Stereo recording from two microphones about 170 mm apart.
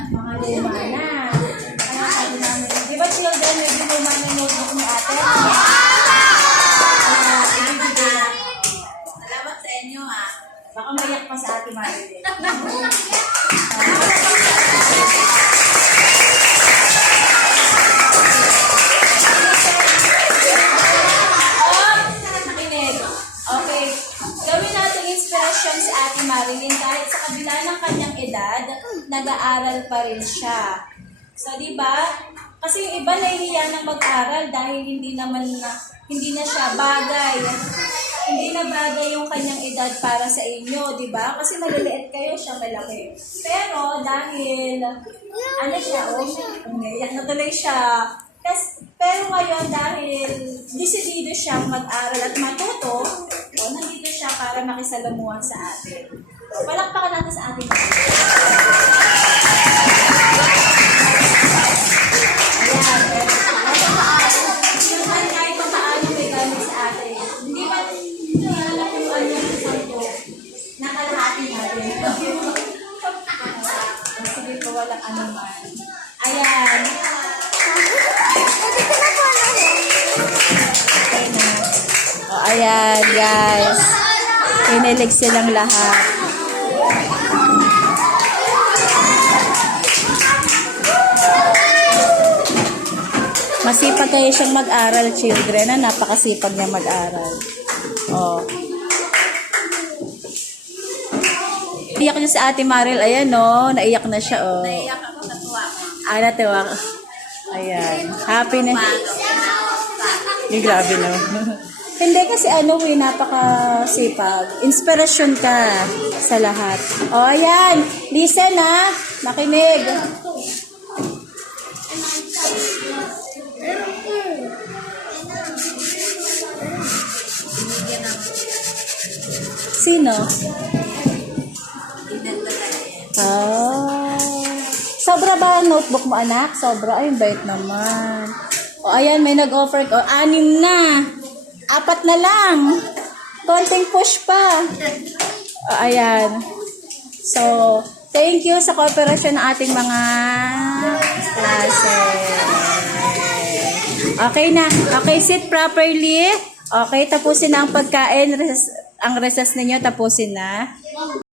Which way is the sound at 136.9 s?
20° right (ahead or behind).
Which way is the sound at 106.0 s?
10° right (ahead or behind).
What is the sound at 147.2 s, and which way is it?
A woman's voice, 20° right (ahead or behind).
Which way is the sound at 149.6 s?
Centre (ahead or behind).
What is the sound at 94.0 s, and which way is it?
Speech, 25° right (ahead or behind).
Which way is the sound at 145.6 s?
10° right (ahead or behind).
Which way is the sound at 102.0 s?
5° left (ahead or behind).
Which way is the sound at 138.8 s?
20° right (ahead or behind).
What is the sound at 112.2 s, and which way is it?
A woman's voice, 15° right (ahead or behind).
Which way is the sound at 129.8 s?
20° right (ahead or behind).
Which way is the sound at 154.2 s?
10° right (ahead or behind).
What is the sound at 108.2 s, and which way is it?
A woman's voice, 5° right (ahead or behind).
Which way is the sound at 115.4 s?
10° right (ahead or behind).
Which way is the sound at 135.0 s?
15° right (ahead or behind).